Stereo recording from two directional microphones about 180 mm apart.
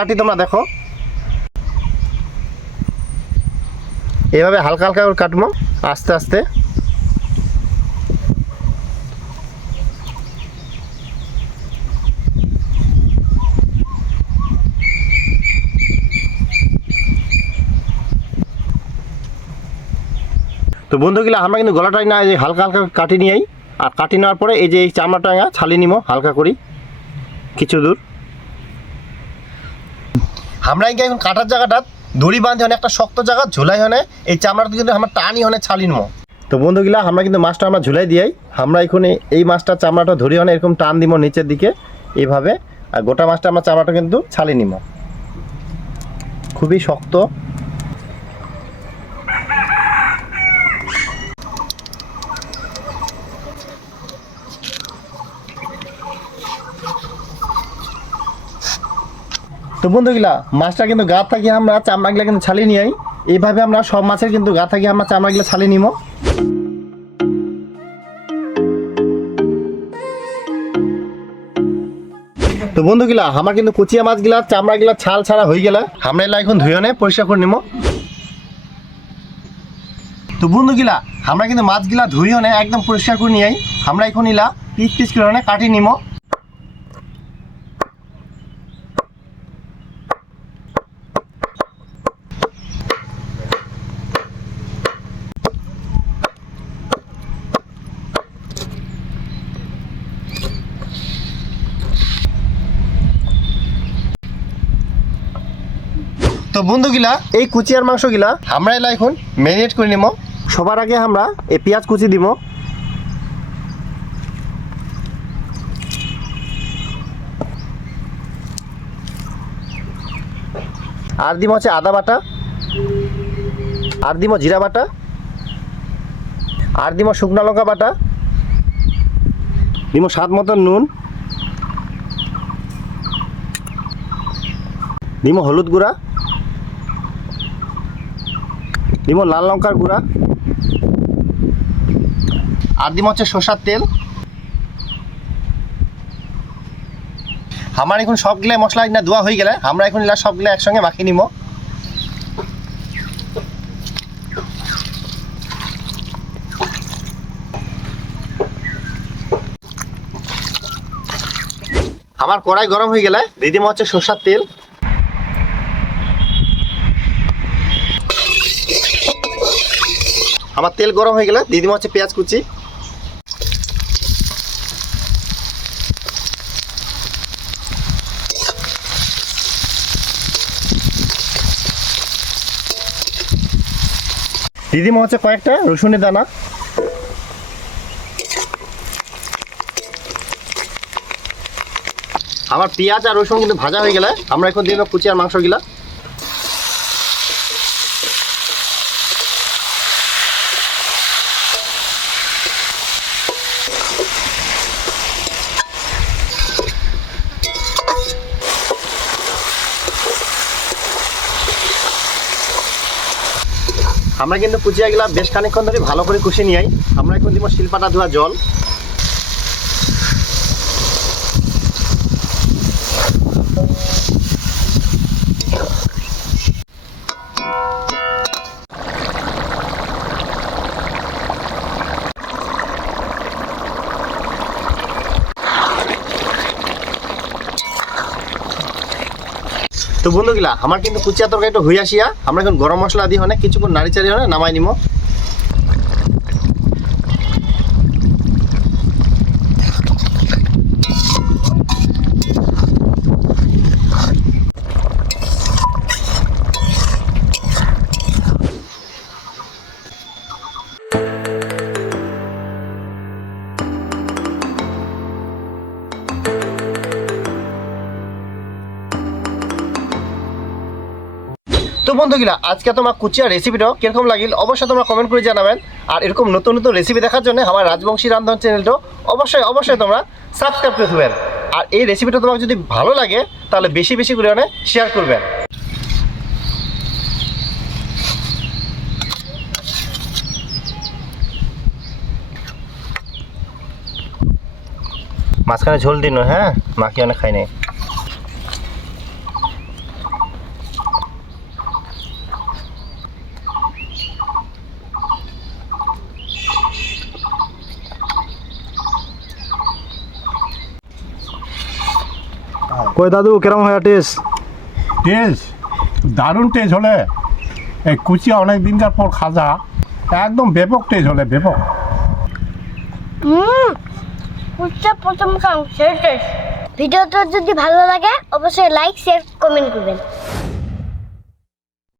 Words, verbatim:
কাটি তোমরা দেখো এইভাবে হালকা হালকা করে কাটবো আস্তে আস্তে। তো বন্ধুগুলো আমরা কিন্তু গলাটাই না যে হালকা হালকা কাটি নিয়েই, আর কাটি নেওয়ার পরে এই যে এই চামড়াটা ছালিয়ে নিব হালকা করি কিছু দূর। আমরা এখন কাটার জায়গাটা দড়ি বাঁধে অনেক একটা শক্ত জায়গা ঝুলাই হনে এই চামড়াটা কিন্তু আমরা টানি হনে ছালি নেব। তো বন্ধুগুলা আমরা কিন্তু মাছটা আমরা ঝুলাই দিয়াই, আমরা এখন এই মাছটার চামড়াটা ধরি হনে এরকম টান দিব নিচের দিকে এইভাবে, আর গোটা মাছটা আমরা চামড়াটা কিন্তু ছালি নিব। খুবই শক্ত। তো বন্ধুগুলা মাছটা কিন্তু গা থাকি আমরা চামড়াগুলা কিন্তু ছালিয়ে নিই, এইভাবে আমরা সব মাছের কিন্তু গা থাকি আমরা চামড়াগুলা ছালিয়ে নিব। তো বন্ধুগুলা আমার কিন্তু কুচিয়া মাছগুলা চামড়াগুলা ছাল ছাড়া হয়ে গেলে আমরা এলা এখন ধুয়ে নিয়ে পরিষ্কার করে নিব। তো বন্ধুগুলা আমরা কিন্তু মাছগুলা ধুয়ে নিয়ে একদম পরিষ্কার করে নিয়ে আমরা এখন ইলা পিস পিস করে কাটি নিব। তো বন্ধুগুলা এই কুচিয়ার মাংসগুলা আমরা এলা এখন ম্যারিনেট করে নিব। সবার আগে আমরা এই পেঁয়াজ কুচি দিব, আর দিব হচ্ছে আদা বাটা, আর দিব জিরা বাটা, আর দিব শুকনা লঙ্কা বাটা, দিব স্বাদ মতন নুন, দিব হলুদ গুঁড়া, দিব লাল লঙ্কার গুঁড়া, আর দিব হচ্ছে সরষের তেল। আমার এখন সবগুলো মশলা না ধোয়া হয়ে গেলে আমরা এখন এলা সবগুলো একসঙ্গে মাখিয়ে নিব। আমার কড়াই গরম হয়ে গেলে দিয়ে দিব হচ্ছে সরষের তেল, আমার তেল গরম হয়ে গেলে দিয়ে দিব হচ্ছে পেঁয়াজ কুচি, দিদিমা হচ্ছে কয়েকটা রসুনের দানা, আমার পেঁয়াজ আর রসুন কিন্তু ভাজা হয়ে গেলে আমরা এখন দিয়ে দেবো কুচি আর মাংসগুলা। আমরা কিন্তু কুচিয়াগুলা বেশ খানিকক্ষণ ধরে ভালো করে কষে নিই। আমরা এখন দিব শিলপাটা ধোয়া জল, তো বন্ধুগুলা আমার কিন্তু কুচিয়া তরকারিটা হয়ে আসিয়া আমরা এখন গরম মশলা দিয়ে অনেক কিছুক্ষণ নাড়ি চাড়ি হলে নামাই নিব। তো বন্ধুগুলা আজকে তোমার কুচিয়া রেসিপিটা কিরকম লাগিল অবশ্যই তোমরা কমেন্ট করে জানাবেন। আর এরকম নতুন নতুন রেসিপি দেখার জন্য আমার রাজবংশী রান্ধন চ্যানেলটা অবশ্যই অবশ্যই তোমরা সাবস্ক্রাইব করে দেবেন। আর এই রেসিপিটা তোমাকে যদি ভালো লাগে তাহলে বেশি বেশি করে অনেক শেয়ার করবেন। মাঝখানে ঝোল দিন, হ্যাঁ মাখি অনেক খাই নাই। কই দাদু কেরম হয় টেস্ট? টেস্ট দারুণ টেস্ট হলে এই কুচিয়া অনেক দিনকার পর খাজা একদম ব্যাপক টেস্ট হলে ব্যাপক। হুম কুচিয়া প্রথম খাও সেই টেস্ট। ভিডিওটা যদি ভালো লাগে অবশ্যই লাইক শেয়ার কমেন্ট করবেন।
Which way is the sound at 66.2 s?
Centre (ahead or behind).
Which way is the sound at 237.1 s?
10° left (ahead or behind).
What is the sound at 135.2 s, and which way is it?
Speech, 25° left (ahead or behind).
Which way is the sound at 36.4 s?
10° left (ahead or behind).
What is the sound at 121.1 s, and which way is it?
Speech, 20° left (ahead or behind).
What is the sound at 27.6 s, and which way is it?
Speech, 35° left (ahead or behind).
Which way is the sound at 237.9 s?
10° left (ahead or behind).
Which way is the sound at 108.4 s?
Centre (ahead or behind).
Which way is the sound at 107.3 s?
15° left (ahead or behind).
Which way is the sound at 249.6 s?
10° left (ahead or behind).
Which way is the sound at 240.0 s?
Centre (ahead or behind).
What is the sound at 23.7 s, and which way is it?
Speech, 35° left (ahead or behind).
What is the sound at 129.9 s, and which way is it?
Speech, 30° left (ahead or behind).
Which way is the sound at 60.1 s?
10° left (ahead or behind).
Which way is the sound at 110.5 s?
20° left (ahead or behind).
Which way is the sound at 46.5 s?
10° left (ahead or behind).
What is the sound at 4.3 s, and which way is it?
Speech, 5° right (ahead or behind).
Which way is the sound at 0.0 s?
15° right (ahead or behind).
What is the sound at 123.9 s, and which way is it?
Speech, 20° left (ahead or behind).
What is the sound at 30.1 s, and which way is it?
A man's voice, centre (ahead or behind).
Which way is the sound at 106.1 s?
Centre (ahead or behind).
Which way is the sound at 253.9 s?
10° left (ahead or behind).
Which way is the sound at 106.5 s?
5° left (ahead or behind).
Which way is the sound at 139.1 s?
25° left (ahead or behind).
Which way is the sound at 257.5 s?
25° left (ahead or behind).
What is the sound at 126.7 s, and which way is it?
Speech, 20° left (ahead or behind).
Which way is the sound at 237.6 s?
30° left (ahead or behind).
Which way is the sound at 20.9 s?
25° left (ahead or behind).